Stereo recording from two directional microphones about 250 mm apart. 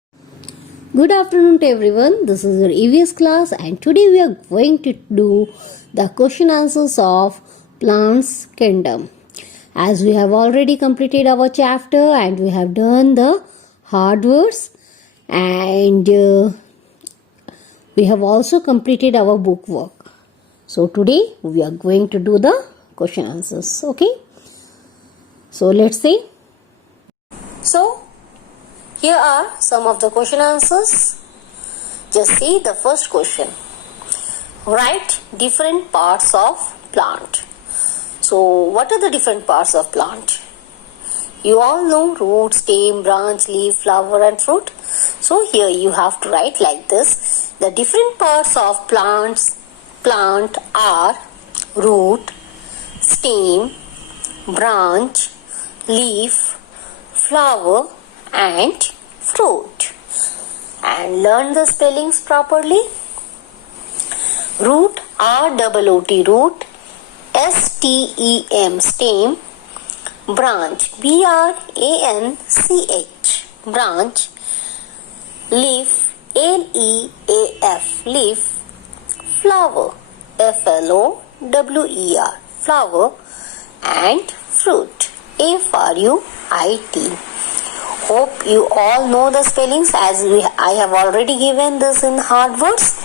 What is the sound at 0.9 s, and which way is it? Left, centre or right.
A woman's voice, left.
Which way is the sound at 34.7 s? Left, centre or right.
Left.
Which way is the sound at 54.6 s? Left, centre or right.
Left.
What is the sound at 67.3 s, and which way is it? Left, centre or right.
A woman's voice, left.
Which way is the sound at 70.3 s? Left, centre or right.
Left.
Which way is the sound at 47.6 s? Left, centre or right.
Left.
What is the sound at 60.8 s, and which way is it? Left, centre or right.
A woman's voice, left.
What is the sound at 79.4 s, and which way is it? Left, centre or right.
A woman's voice, left.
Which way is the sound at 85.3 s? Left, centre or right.
Left.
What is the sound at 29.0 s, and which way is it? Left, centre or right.
A woman's voice, left.